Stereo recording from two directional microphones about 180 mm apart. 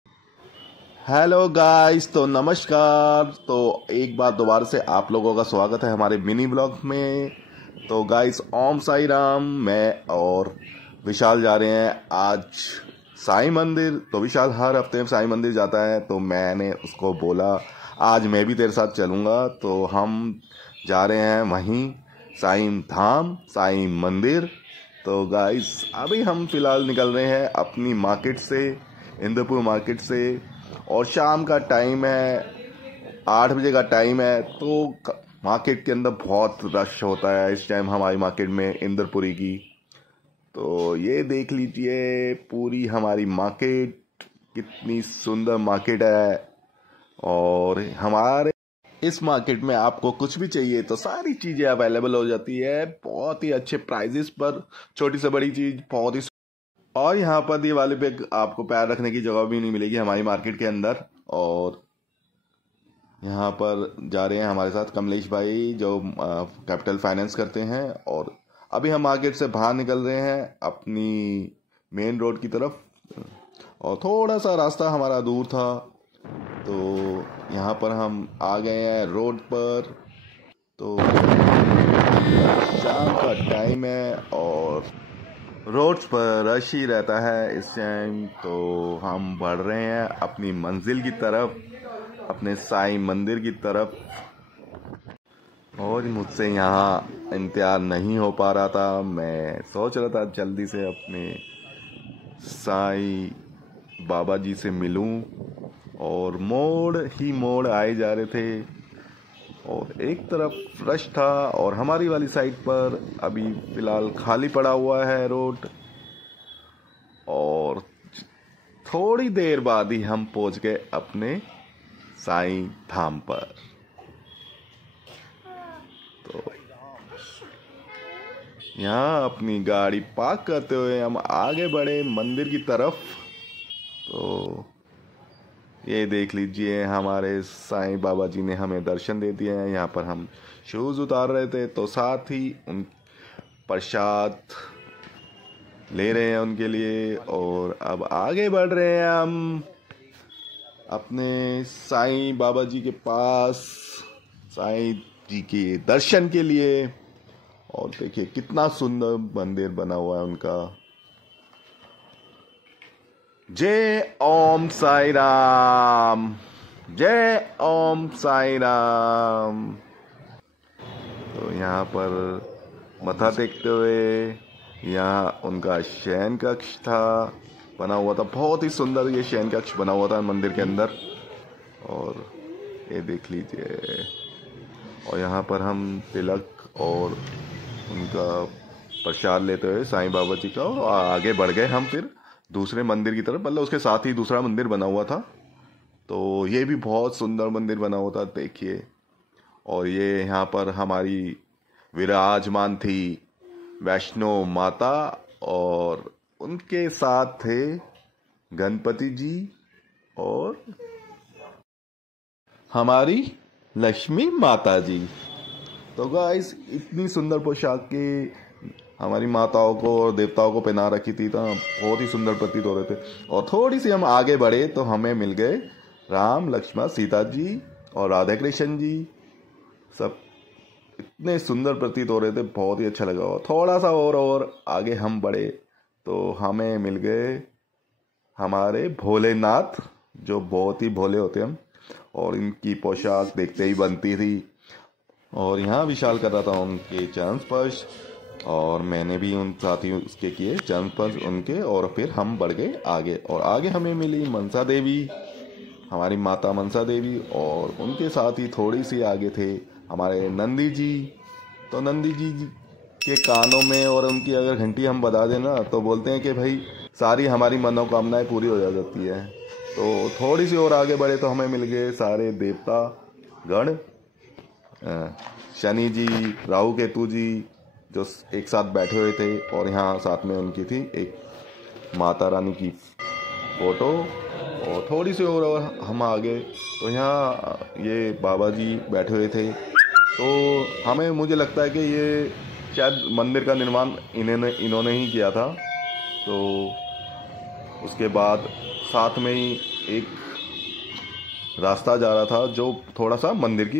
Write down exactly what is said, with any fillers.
Hello guys, तो नमस्कार। तो एक बार दोबारा से आप लोगों का स्वागत है हमारे मिनी ब्लॉग में। तो गाइस, ओम साई राम। मैं और विशाल जा रहे हैं आज साई मंदिर। तो विशाल हर हफ्ते साई मंदिर जाता है, तो मैंने उसको बोला आज मैं भी तेरे साथ चलूँगा। तो हम जा रहे हैं वहीं साई धाम, साई मंदिर। तो गाइस, अभी हम फ़िलहाल निकल रहे हैं अपनी मार्केट से, इंद्रपुर मार्केट से, और शाम का टाइम है, आठ बजे का टाइम है। तो मार्केट के अंदर बहुत रश होता है इस टाइम हमारी मार्केट में, इंद्रपुरी की। तो ये देख लीजिए पूरी हमारी मार्केट, कितनी सुंदर मार्केट है। और हमारे इस मार्केट में आपको कुछ भी चाहिए तो सारी चीज़ें अवेलेबल हो जाती है, बहुत ही अच्छे प्राइजेस पर, छोटी से बड़ी चीज़ बहुत ही। और यहाँ पर दिवाली पे आपको पैर रखने की जगह भी नहीं मिलेगी हमारी मार्केट के अंदर। और यहाँ पर जा रहे हैं हमारे साथ कमलेश भाई, जो कैपिटल फाइनेंस करते हैं। और अभी हम मार्केट से बाहर निकल रहे हैं अपनी मेन रोड की तरफ, और थोड़ा सा रास्ता हमारा दूर था, तो यहाँ पर हम आ गए हैं रोड पर। तो शाम का टाइम है और रोड्स पर रश ही रहता है इस टाइम। तो हम बढ़ रहे हैं अपनी मंजिल की तरफ, अपने साई मंदिर की तरफ। और मुझसे यहाँ इंतजार नहीं हो पा रहा था, मैं सोच रहा था जल्दी से अपने साई बाबा जी से मिलूं। और मोड़ ही मोड़ आए जा रहे थे, और एक तरफ रश था और हमारी वाली साइड पर अभी फ़िलहाल खाली पड़ा हुआ है रोड। और थोड़ी देर बाद ही हम पहुंच गए अपने साई धाम पर। तो यहाँ अपनी गाड़ी पार्क करते हुए हम आगे बढ़े मंदिर की तरफ। तो ये देख लीजिए हमारे साईं बाबा जी ने हमें दर्शन दे दिए हैं। यहाँ पर हम शूज़ उतार रहे थे, तो साथ ही उन प्रसाद ले रहे हैं उनके लिए। और अब आगे बढ़ रहे हैं हम अपने साईं बाबा जी के पास, साईं जी के दर्शन के लिए। और देखिए कितना सुंदर मंदिर बना हुआ है उनका। जय ओम साई राम, जय ओम साई राम। तो यहाँ पर मत्था टेकते हुए, यहाँ उनका शयन कक्ष था, बना हुआ था, बहुत ही सुंदर ये शयन कक्ष बना हुआ था मंदिर के अंदर। और ये देख लीजिए, और यहाँ पर हम तिलक और उनका प्रसाद लेते हुए साईं बाबा जी का, और आगे बढ़ गए हम फिर दूसरे मंदिर की तरफ। मतलब उसके साथ ही दूसरा मंदिर बना हुआ था, तो ये भी बहुत सुंदर मंदिर बना हुआ था, देखिए। और ये यहाँ पर हमारी विराजमान थी वैष्णो माता, और उनके साथ थे गणपति जी और हमारी लक्ष्मी माता जी। तो गाइस, इतनी सुंदर पोशाक के हमारी माताओं को और देवताओं को पहना रखी थी, तो बहुत ही सुंदर प्रतीत हो रहे थे। और थोड़ी सी हम आगे बढ़े तो हमें मिल गए राम, लक्ष्मण, सीता जी और राधा कृष्ण जी। सब इतने सुंदर प्रतीत हो रहे थे, बहुत ही अच्छा लगा। थोड़ा सा और और आगे हम बढ़े तो हमें मिल गए हमारे भोलेनाथ, जो बहुत ही भोले होते हैं हम, और इनकी पोशाक देखते ही बनती थी। और यहाँ विशाल कर रहा था उनके चरण स्पर्श, और मैंने भी उन साथ ही उसके किए चरण स्पर्श उनके। और फिर हम बढ़ गए आगे, और आगे हमें मिली मनसा देवी, हमारी माता मनसा देवी, और उनके साथ ही थोड़ी सी आगे थे हमारे नंदी जी। तो नंदी जी के कानों में और उनकी अगर घंटी हम बजा देना तो बोलते हैं कि भाई सारी हमारी मनोकामनाएं पूरी हो जाती है। तो थोड़ी सी और आगे बढ़े तो हमें मिल गए सारे देवता गण, शनि जी, राहु केतु जी, जो एक साथ बैठे हुए थे। और यहाँ साथ में उनकी थी एक माता रानी की फोटो। और थोड़ी सी और हम आगे तो यहाँ ये बाबा जी बैठे हुए थे। तो हमें मुझे लगता है कि ये शायद मंदिर का निर्माण इन्होंने इन्होंने ही किया था। तो उसके बाद साथ में ही एक रास्ता जा रहा था जो थोड़ा सा मंदिर की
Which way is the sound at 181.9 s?
Centre (ahead or behind).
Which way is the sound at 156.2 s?
40° left (ahead or behind).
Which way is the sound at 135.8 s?
Centre (ahead or behind).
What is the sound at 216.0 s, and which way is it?
A man's voice, 20° left (ahead or behind).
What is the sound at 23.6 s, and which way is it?
A man's voice, 20° left (ahead or behind).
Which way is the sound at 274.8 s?
15° left (ahead or behind).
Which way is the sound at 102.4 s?
Centre (ahead or behind).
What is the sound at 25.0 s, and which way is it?
A man's voice, 15° left (ahead or behind).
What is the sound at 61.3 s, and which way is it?
Speech, 25° left (ahead or behind).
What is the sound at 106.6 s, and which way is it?
Speech, 15° left (ahead or behind).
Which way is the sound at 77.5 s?
25° left (ahead or behind).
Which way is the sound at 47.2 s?
10° left (ahead or behind).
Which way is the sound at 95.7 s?
15° left (ahead or behind).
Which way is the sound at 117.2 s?
10° left (ahead or behind).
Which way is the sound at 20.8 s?
20° left (ahead or behind).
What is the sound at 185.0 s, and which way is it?
Speech, 5° left (ahead or behind).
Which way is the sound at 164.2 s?
10° left (ahead or behind).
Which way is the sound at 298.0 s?
10° left (ahead or behind).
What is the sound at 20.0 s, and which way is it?
Speech, 5° left (ahead or behind).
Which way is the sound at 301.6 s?
15° left (ahead or behind).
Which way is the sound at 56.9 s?
15° left (ahead or behind).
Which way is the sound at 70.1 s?
20° left (ahead or behind).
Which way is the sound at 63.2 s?
25° left (ahead or behind).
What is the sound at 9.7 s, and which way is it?
Speech, 20° left (ahead or behind).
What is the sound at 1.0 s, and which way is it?
Speech, 30° left (ahead or behind).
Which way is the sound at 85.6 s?
15° left (ahead or behind).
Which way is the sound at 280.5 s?
20° left (ahead or behind).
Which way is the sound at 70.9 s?
20° left (ahead or behind).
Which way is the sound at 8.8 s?
20° left (ahead or behind).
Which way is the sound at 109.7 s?
10° left (ahead or behind).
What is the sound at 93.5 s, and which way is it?
Speech, 10° left (ahead or behind).